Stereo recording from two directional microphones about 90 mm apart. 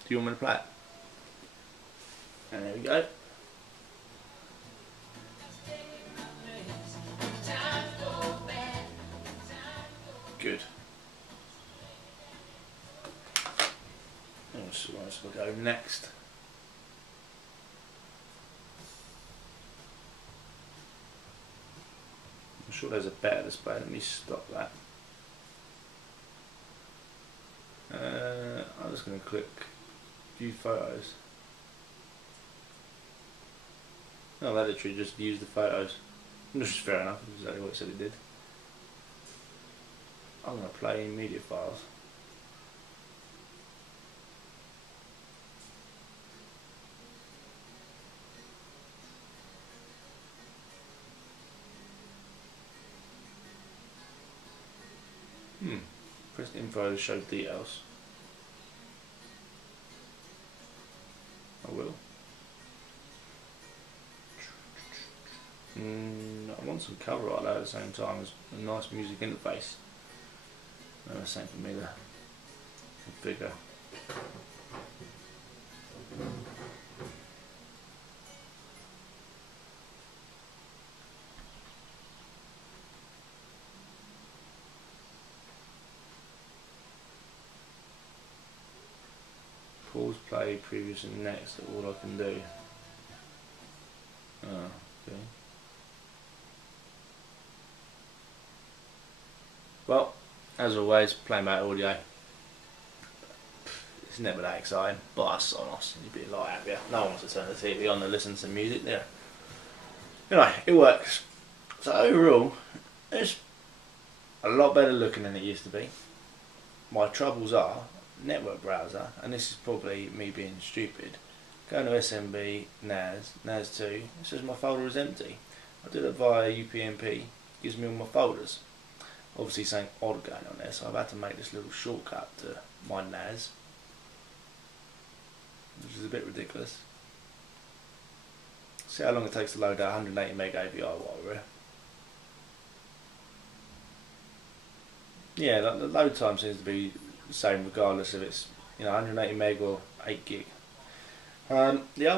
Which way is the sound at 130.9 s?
15° right (ahead or behind).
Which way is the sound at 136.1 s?
20° right (ahead or behind).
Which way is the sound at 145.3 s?
20° right (ahead or behind).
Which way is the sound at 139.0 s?
20° right (ahead or behind).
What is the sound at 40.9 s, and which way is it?
Speech, 20° right (ahead or behind).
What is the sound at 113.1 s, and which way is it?
Speech, 25° right (ahead or behind).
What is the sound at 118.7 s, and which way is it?
Speech, 15° right (ahead or behind).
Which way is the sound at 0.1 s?
15° right (ahead or behind).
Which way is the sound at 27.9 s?
15° right (ahead or behind).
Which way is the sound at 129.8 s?
10° right (ahead or behind).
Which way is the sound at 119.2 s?
25° right (ahead or behind).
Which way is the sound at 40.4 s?
5° right (ahead or behind).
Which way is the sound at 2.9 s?
20° right (ahead or behind).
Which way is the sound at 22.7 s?
25° right (ahead or behind).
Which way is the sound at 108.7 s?
15° right (ahead or behind).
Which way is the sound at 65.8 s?
15° right (ahead or behind).